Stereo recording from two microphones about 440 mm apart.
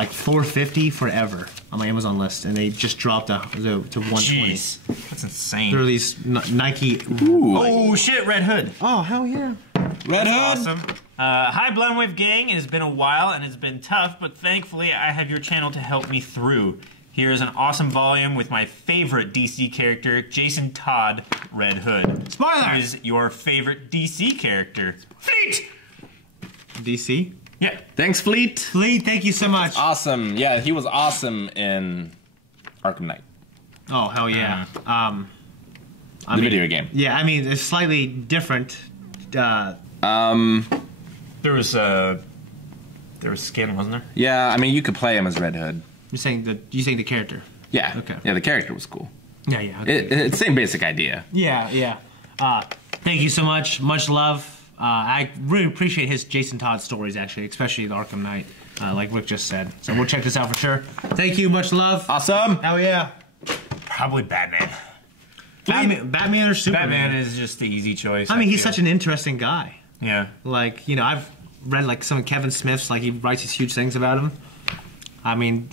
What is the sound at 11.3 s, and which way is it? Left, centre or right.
Speech, left.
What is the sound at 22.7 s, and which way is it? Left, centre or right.
Speech, left.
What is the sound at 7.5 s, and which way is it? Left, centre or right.
Speech, left.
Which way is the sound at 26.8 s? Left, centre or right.
Right.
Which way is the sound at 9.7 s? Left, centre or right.
Centre.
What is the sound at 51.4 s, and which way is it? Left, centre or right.
Speech, right.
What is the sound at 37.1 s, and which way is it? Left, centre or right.
Speech, right.